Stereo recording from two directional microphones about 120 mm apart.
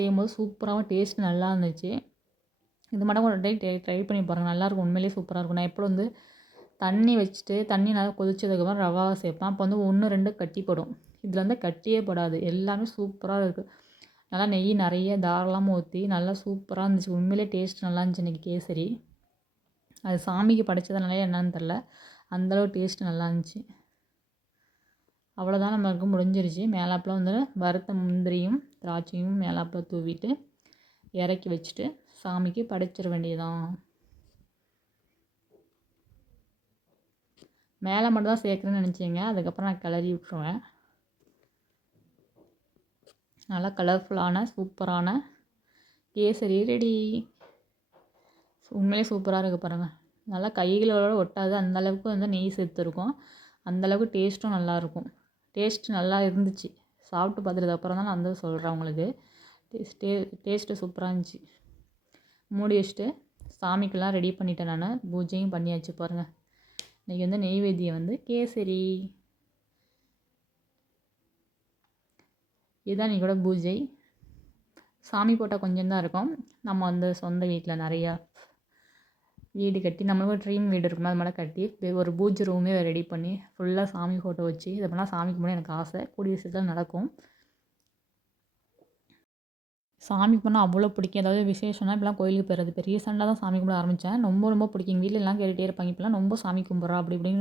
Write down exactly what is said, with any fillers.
செய்யும்போது சூப்பராகவும் டேஸ்ட் நல்லா இருந்துச்சு. இது மட்டும் ஒரு டைம் ட்ரை ட்ரை பண்ணி பாருங்கள், நல்லாயிருக்கும். உண்மையிலேயே சூப்பராக இருக்கும். நான் எப்போ வந்து தண்ணி வச்சுட்டு தண்ணி நல்லா கொதிச்சதுக்கப்புறம் ரவா சேர்ப்பேன். அப்போ வந்து ஒன்று ரெண்டு கட்டி போடும். இதில் வந்து கட்டியே போடாது, எல்லாமே சூப்பராக இருக்குது. நல்லா நெய் நிறைய தாராளமாக ஊற்றி நல்லா சூப்பராக இருந்துச்சு. உண்மையிலே டேஸ்ட் நல்லா இருந்துச்சு இன்றைக்கி கேசரி. அது சாமிக்கு படைச்சதுனால என்னன்னு தெரில, அந்தளவு டேஸ்ட் நல்லா இருந்துச்சு. அவ்வளோதான், நம்மளுக்கு முடிஞ்சிருச்சு. மேலாப்பில் வந்து வறுத்த முந்திரியும் திராட்சையும் மேலாப்பில் தூவிட்டு இறக்கி வச்சுட்டு சாமிக்கு படைச்சிட வேண்டியதான். மேலே மட்டும் தான் சேர்க்குறேன்னு நினச்சிங்க, அதுக்கப்புறம் நான் கிளறி விட்டுருவேன். நல்லா கலர்ஃபுல்லான சூப்பரான கேசரி ரெடி. உண்மையிலே சூப்பராக இருக்குது பாருங்கள். நல்லா கைகளோட ஒட்டாது, அந்தளவுக்கு வந்து நெய் சேர்த்துருக்கும். அந்தளவுக்கு டேஸ்ட்டும் நல்லாயிருக்கும். டேஸ்ட் நல்லா இருந்துச்சு. சாப்பிட்டு பார்த்துட்டதுக்கப்புறம் தான் நான் வந்து சொல்கிறேன் உங்களுக்கு. டேஸ்ட்டே டேஸ்ட்டு சூப்பராக இருந்துச்சு. மூடி வச்சுட்டு சாமிக்கெல்லாம் ரெடி பண்ணிட்டேன். நான் பூஜையும் பண்ணியாச்சு பாருங்கள். இன்றைக்கி வந்து நெய்வேத்தியம் வந்து கேசரி. இதுதான் இன்றைக்கி கூட பூஜை. சாமி போட்டால் கொஞ்சம் தான் இருக்கும். நம்ம வந்து சொந்த வீட்டில் நிறையா வீடு கட்டி, நம்மளுக்கு ட்ரீம் வீடு இருக்குமா, அது மாதிரி கட்டி ஒரு பூஜை ரூமே ரெடி பண்ணி ஃபுல்லாக சாமி ஃபோட்டோ வச்சு இது பண்ணால் சாமிக்கு முன்னாடி எனக்கு ஆசை. கூடிய சீக்கிரம் நடக்கும். சாமிக்கு போனால் அவ்வளோ பிடிக்கும். ஏதாவது விசேஷம்னா இப்போலாம் கோயிலுக்கு போயிடுறது. பெரிய சண்டை தான் சாமி கும்பிட ஆரம்பித்தேன். ரொம்ப ரொம்ப பிடிக்கும். எங்கள் வீட்டில் எல்லாம் கேட்டுகிட்டே இருப்பாங்க, இப்போலாம் ரொம்ப சாமி கும்பிட்றா அப்படி இப்படின்னு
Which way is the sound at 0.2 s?
35° right (ahead or behind).